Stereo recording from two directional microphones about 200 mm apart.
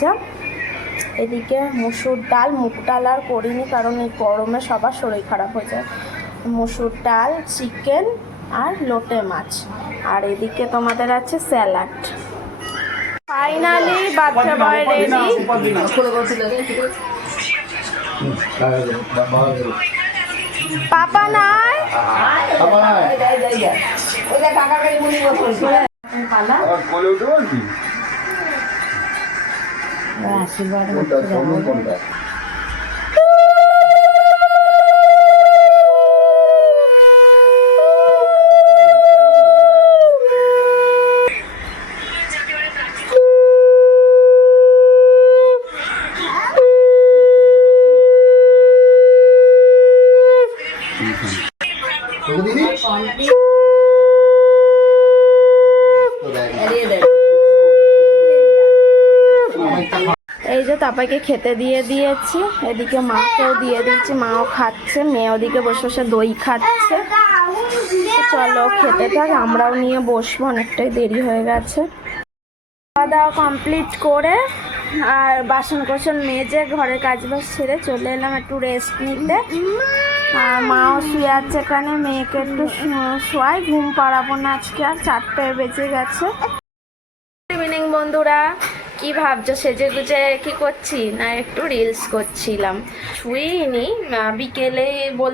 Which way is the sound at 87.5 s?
5° right (ahead or behind).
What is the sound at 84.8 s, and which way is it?
A woman's voice, 10° right (ahead or behind).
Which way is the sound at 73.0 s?
10° right (ahead or behind).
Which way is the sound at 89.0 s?
5° right (ahead or behind).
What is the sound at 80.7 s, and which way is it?
A woman's voice, 10° right (ahead or behind).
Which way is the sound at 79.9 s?
15° left (ahead or behind).